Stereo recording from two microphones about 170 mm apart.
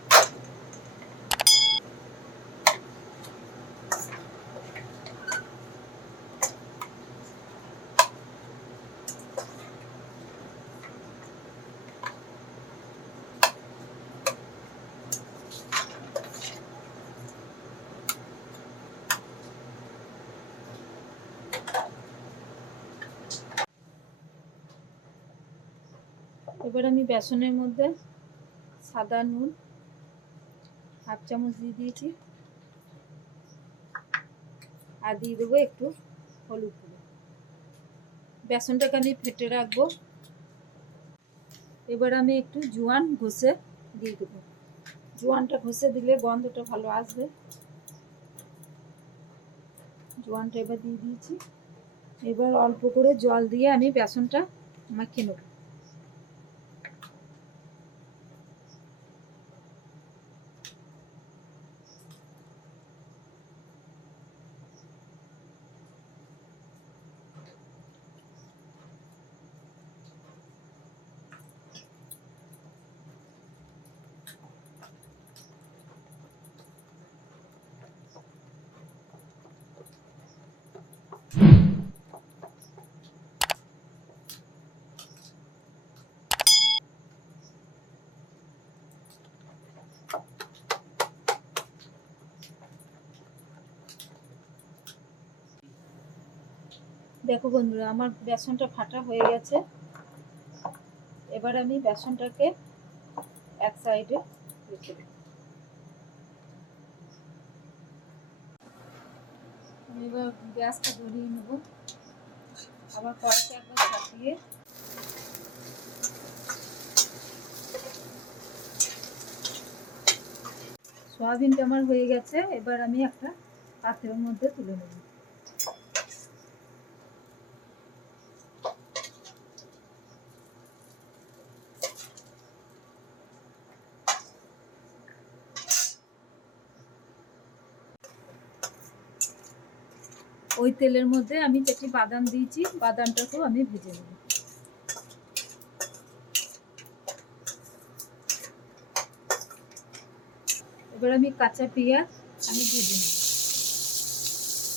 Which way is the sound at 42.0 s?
70° right (ahead or behind).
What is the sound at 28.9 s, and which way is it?
Speech, 65° right (ahead or behind).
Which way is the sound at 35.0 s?
65° right (ahead or behind).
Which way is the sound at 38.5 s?
65° right (ahead or behind).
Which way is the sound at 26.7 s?
65° right (ahead or behind).